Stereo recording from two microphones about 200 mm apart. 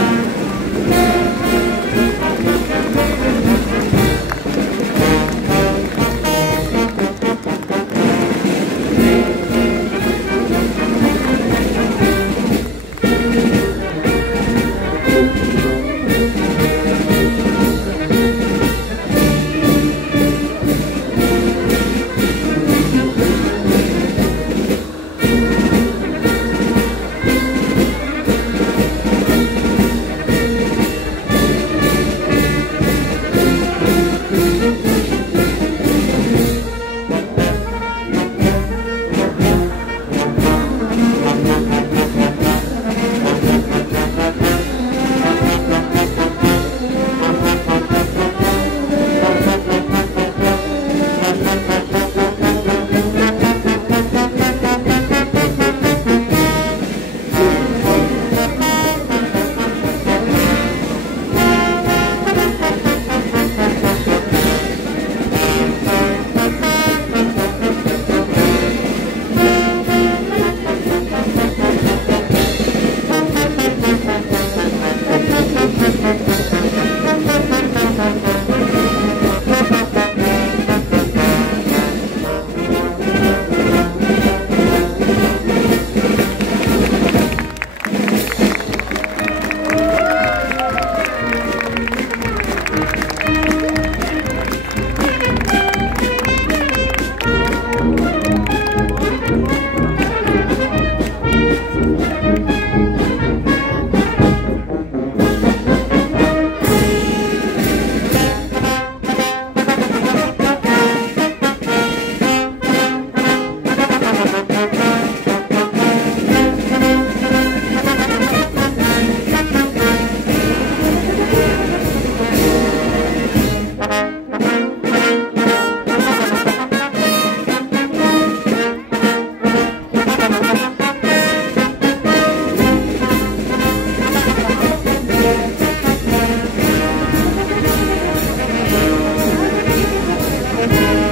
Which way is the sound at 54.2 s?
25° right (ahead or behind).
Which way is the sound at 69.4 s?
25° right (ahead or behind).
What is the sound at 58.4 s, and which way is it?
Music, 25° right (ahead or behind).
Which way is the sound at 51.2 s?
25° right (ahead or behind).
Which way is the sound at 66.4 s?
25° right (ahead or behind).